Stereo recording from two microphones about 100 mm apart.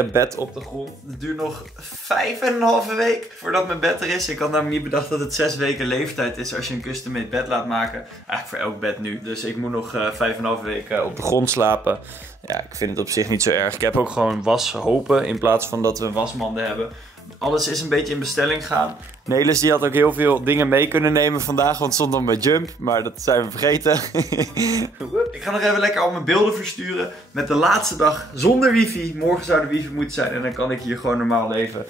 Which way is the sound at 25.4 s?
Centre (ahead or behind).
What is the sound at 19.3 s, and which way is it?
Speech, 35° right (ahead or behind).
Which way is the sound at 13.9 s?
10° right (ahead or behind).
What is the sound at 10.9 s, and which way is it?
Speech, 15° right (ahead or behind).